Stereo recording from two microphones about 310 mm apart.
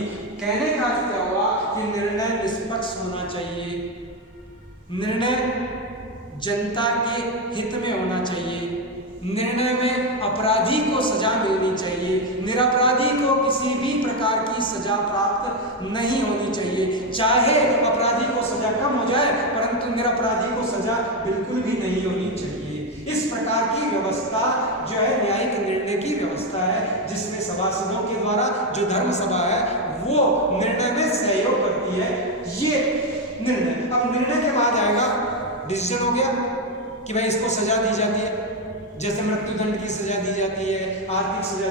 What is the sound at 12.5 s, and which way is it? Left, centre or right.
A capella, centre.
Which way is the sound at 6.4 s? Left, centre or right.
Centre.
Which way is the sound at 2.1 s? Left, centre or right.
Centre.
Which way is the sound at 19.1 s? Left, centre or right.
Centre.